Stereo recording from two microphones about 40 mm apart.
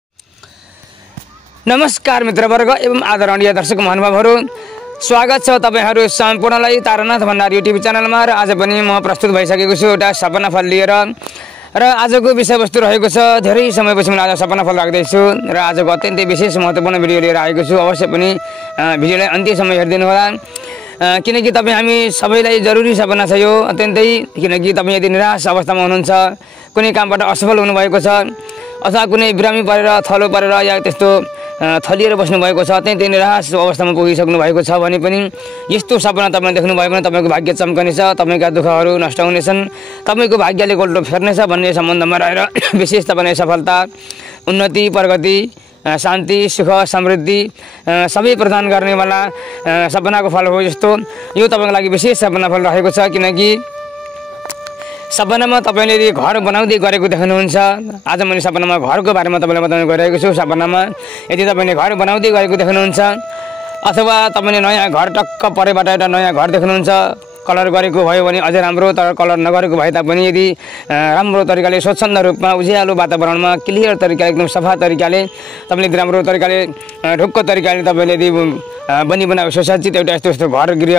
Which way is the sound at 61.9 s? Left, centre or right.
Left.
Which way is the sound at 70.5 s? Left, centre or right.
Centre.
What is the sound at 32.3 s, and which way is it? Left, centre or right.
Speech, centre.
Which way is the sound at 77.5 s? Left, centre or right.
Centre.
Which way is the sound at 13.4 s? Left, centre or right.
Left.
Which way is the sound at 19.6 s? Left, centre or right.
Centre.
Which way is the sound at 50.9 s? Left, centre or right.
Centre.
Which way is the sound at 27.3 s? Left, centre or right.
Left.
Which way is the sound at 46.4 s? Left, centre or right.
Centre.